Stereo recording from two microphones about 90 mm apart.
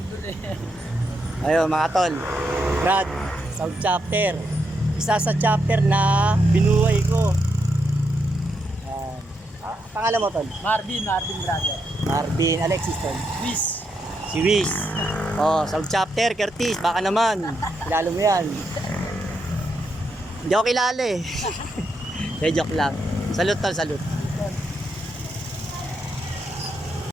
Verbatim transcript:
Ayun mga tol, Brad, South Chapter. Isa sa chapter na binuhay ko. Ayan. Ah, pangalan mo tol? Marvin, Marvin brother. Marvin, Alexis tol. Wiz. Si Wiz. Oh, South Chapter, Curtis, baka naman. Kilala mo yan. Hindi ako kilala eh. De, joke lang. Salute tol, salute.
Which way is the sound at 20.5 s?
Centre (ahead or behind).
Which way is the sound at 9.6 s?
25° right (ahead or behind).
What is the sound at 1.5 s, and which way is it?
Speech, 5° left (ahead or behind).